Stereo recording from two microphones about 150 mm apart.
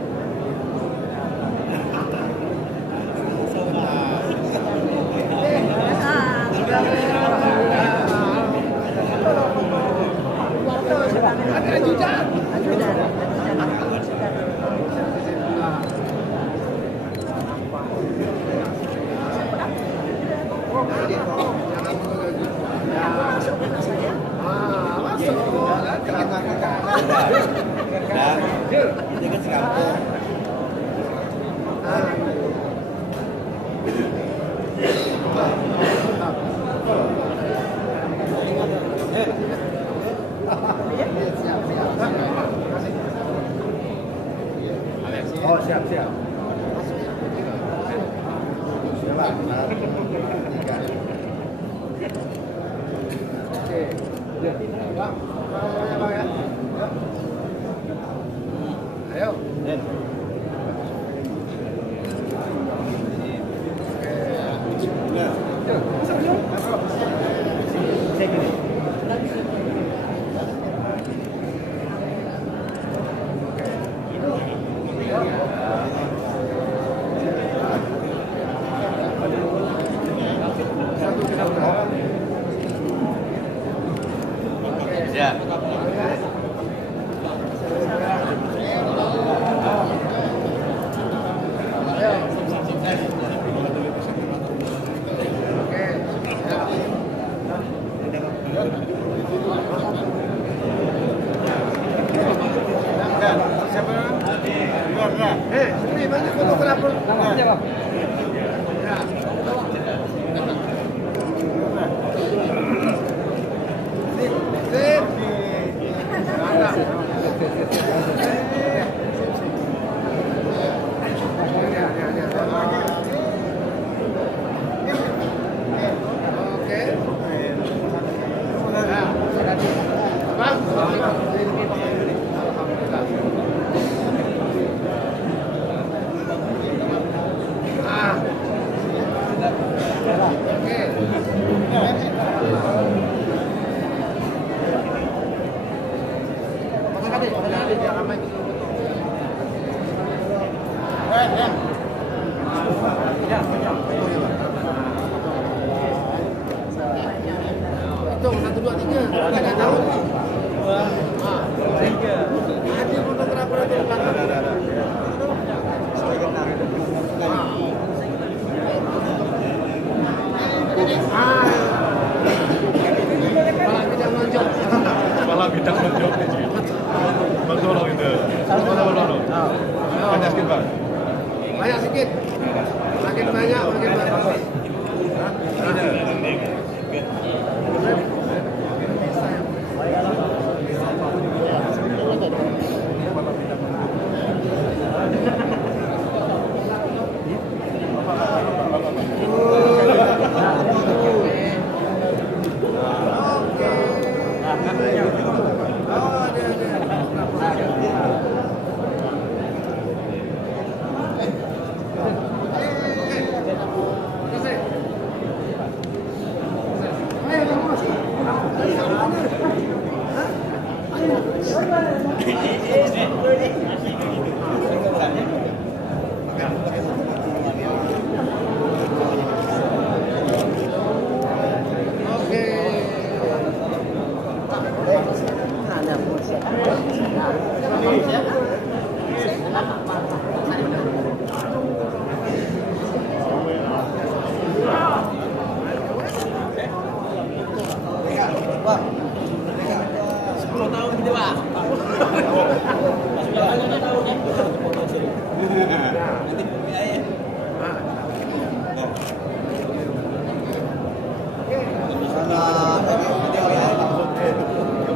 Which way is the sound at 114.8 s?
5° right (ahead or behind).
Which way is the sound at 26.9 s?
Centre (ahead or behind).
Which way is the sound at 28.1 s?
55° right (ahead or behind).